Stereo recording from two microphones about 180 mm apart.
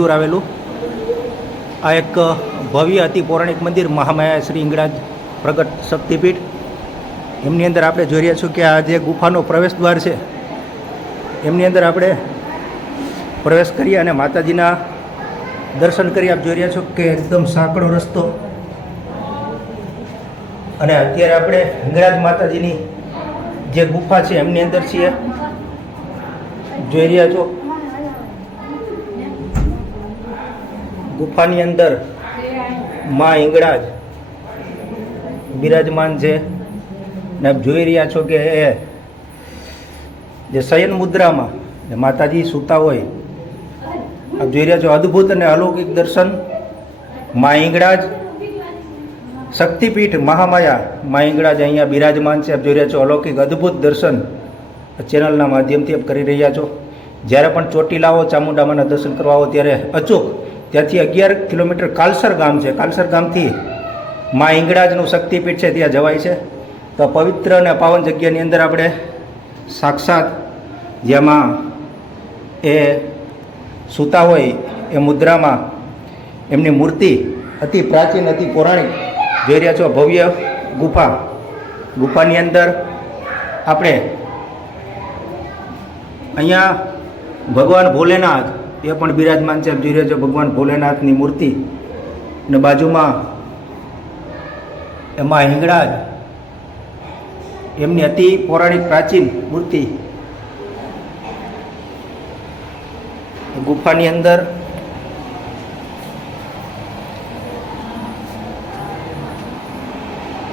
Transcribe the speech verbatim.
આવેલું આ એક ભવ્ય અતિ પૌરાણિક મંદિર મહામાયા શ્રી હિંગળાજ પ્રગટ શક્તિપીઠ. એમની અંદર આપણે જોઈ રહ્યા છું કે આ જે ગુફાનો પ્રવેશ દ્વાર છે એમની અંદર આપણે પ્રવેશ કરી અને માતાજીના દર્શન કરી આપ જોઈ રહ્યા છો કે એકદમ સાંકડો રસ્તો. અને અત્યારે આપણે હિંગળાજ માતાજીની જે ગુફા છે એમની અંદર છીએ, જોઈ રહ્યા છો. ગુફાની અંદર મા હિંગળાજ બિરાજમાન છે ને આપ જોઈ રહ્યા છો કે એ જે શયન મુદ્રામાં માતાજી સૂતા હોય આપ જોઈ રહ્યા છો. અદ્ભુત અને અલૌકિક દર્શન મા હિંગળાજ શક્તિપીઠ મહામાયા મા હિંગળાજ અહીંયા બિરાજમાન છે. આપ જોઈ રહ્યા છો અલૌકિક અદ્ભુત દર્શન ચેનલના માધ્યમથી આપ કરી રહ્યા છો. જ્યારે પણ ચોટીલાઓ ચામુંડામાના દર્શન કરવા આવો ત્યારે અચૂક ત્યાંથી અગિયાર કિલોમીટર કાલસર ગામ છે, કાલસર ગામથી મા હિંગળાજનું શક્તિપીઠ છે ત્યાં જવાય છે. તો પવિત્ર અને પાવન જગ્યાની અંદર આપણે સાક્ષાત જેમાં એ સૂતા હોય એ મુદ્રામાં એમની મૂર્તિ અતિ પ્રાચીન અતિ પૌરાણિક જોઈ રહ્યા છો. ભવ્ય ગુફા, ગુફાની અંદર આપણે અહીંયા ભગવાન ભોલેનાથ એ પણ બિરાજમાન છે. જોઈ રહ્યા છો ભગવાન ભોલેનાથની મૂર્તિ ને બાજુમાં એમાં હિંગળાજ એમની અતિ પૌરાણિક પ્રાચીન મૂર્તિ. ગુફાની અંદર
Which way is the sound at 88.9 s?
5° left (ahead or behind).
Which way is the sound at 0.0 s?
Centre (ahead or behind).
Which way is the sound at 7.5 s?
Centre (ahead or behind).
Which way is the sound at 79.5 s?
Centre (ahead or behind).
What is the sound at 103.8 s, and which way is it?
A man's voice, 5° right (ahead or behind).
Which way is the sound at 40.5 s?
5° left (ahead or behind).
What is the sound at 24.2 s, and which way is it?
A man's voice, 5° left (ahead or behind).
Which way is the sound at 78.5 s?
30° left (ahead or behind).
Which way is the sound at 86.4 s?
5° left (ahead or behind).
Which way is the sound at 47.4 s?
10° left (ahead or behind).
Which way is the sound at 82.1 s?
10° left (ahead or behind).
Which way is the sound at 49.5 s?
10° left (ahead or behind).